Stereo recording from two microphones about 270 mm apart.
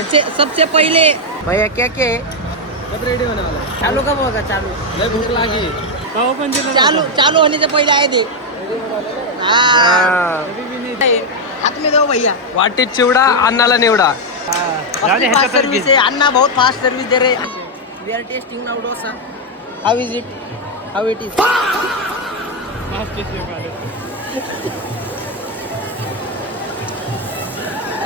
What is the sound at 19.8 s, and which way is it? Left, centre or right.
A man's voice, centre.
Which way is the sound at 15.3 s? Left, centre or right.
Left.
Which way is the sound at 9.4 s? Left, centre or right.
Centre.